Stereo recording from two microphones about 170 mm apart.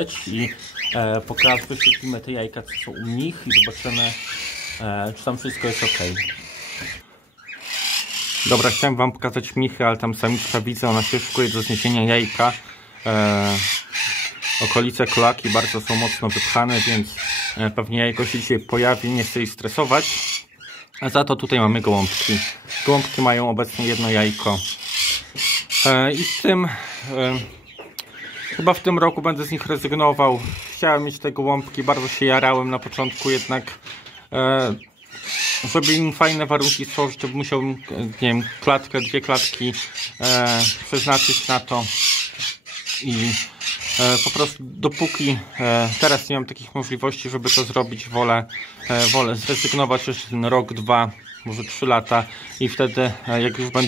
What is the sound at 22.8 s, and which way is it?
Speech, 20° left (ahead or behind).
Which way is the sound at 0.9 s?
30° left (ahead or behind).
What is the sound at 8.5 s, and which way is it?
Speech, 10° left (ahead or behind).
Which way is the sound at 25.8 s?
10° left (ahead or behind).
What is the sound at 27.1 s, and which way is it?
Rub, centre (ahead or behind).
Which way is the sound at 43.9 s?
Centre (ahead or behind).